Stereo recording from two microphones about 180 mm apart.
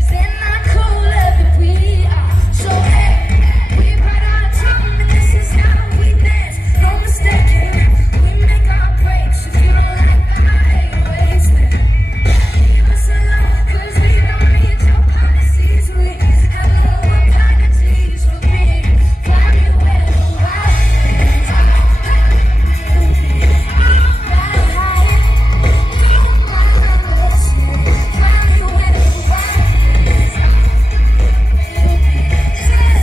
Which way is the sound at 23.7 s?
35° left (ahead or behind).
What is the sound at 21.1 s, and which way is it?
Music, 50° left (ahead or behind).